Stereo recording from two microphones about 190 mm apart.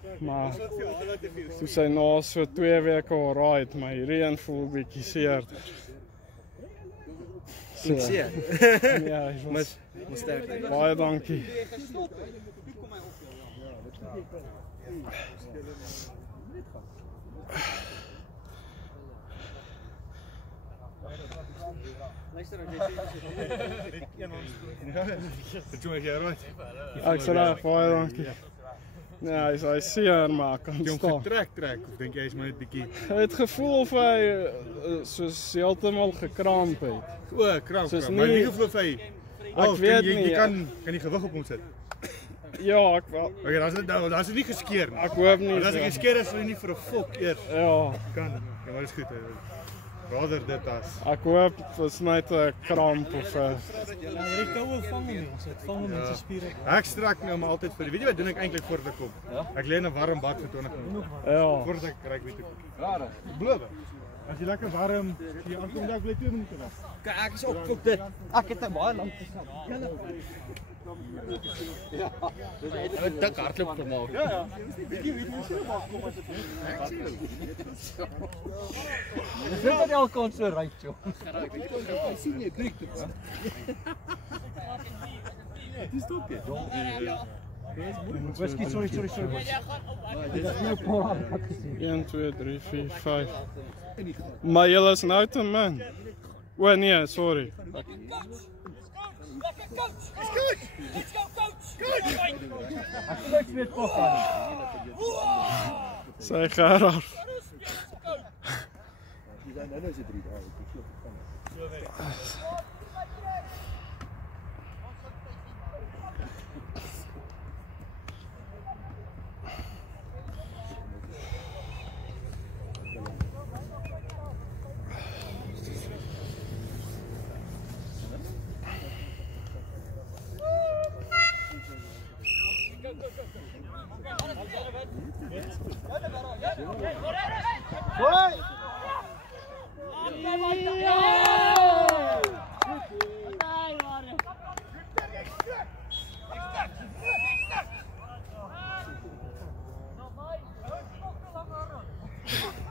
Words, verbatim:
Maar toe sy na so twee weke alright, maar hierdie een voel bietjie seer. So, seer? Ja, hy was sterk. Baie dankie. Ek sê daar, baie dankie. Nee, hy is, hy is seer, maar ek kan staan. Jy hom getrek trek, of denk jy is maar net bietjie? Hy het gevoel of hy uh, soos heeltemal gekramp het. O, kramp, kramp, maar nie gevoel of hy... Oh, ek weet jy, nie. Jy kan, kan die gewig op hom sit? Ja, ek wel. Oké, dan is dit, dan is dit nie geskeer nie. Ek hoop nie. As ek geskeer is, sal jy nie vir 'n fok eers. Ja. Kan, ja, maar dit is goed. Rather dit as. Ek hoop, dit is net 'n kramp of 'n... Ja, hierdie koue vang hom nie, ons het vang hom met sy spiere. Ek strek nou maar altyd vir die, weet jy wat doen ek eintlik voordat ek kom? Ja? Ek lê in 'n warm bad vir twintig minute. Ja. Voordat ek ry weet toe kom. Rarig. Beloof. As jy lekker warm, jy aankom daar, ek bly twee minute weg. Kyk, ek is op op dit. Ek het 'n baie lank gesap. Ja, dis het 'n dik hardloop gemaak. Ja, ja. Weet jy, weet jy so maak kom as dit nie. Ek sien jou. Dis net aan elke kant so ryk, joh. Ek sien jy druk dit, hè. Dis stop jy. Whisky, sorry, sorry, sorry. Dit is nou paar wat gesien. een, twee, drie, vier, vyf. Maar julle is nou te min. O nee, sorry. Lekker coach! Let's go! Let's go, coach! Coach! Ek kyk weer kos aan. Sy Gerard. Dis dan nou is dit drie dae. So weg. Hoi!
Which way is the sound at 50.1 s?
60° left (ahead or behind).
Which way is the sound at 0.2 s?
45° left (ahead or behind).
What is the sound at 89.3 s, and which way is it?
A man's voice, 40° left (ahead or behind).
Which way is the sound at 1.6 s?
40° left (ahead or behind).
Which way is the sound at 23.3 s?
5° left (ahead or behind).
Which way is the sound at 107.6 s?
25° left (ahead or behind).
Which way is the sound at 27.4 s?
40° left (ahead or behind).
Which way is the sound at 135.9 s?
20° right (ahead or behind).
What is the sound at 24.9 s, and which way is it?
A man's voice, 55° left (ahead or behind).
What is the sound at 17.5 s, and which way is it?
Gasp, 50° left (ahead or behind).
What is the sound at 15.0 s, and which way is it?
Speech, 40° left (ahead or behind).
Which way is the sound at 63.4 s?
60° left (ahead or behind).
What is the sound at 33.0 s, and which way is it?
Speech, 40° left (ahead or behind).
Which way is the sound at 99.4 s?
30° right (ahead or behind).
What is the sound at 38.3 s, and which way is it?
A man's voice, 60° left (ahead or behind).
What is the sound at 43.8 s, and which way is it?
A man's voice, 60° left (ahead or behind).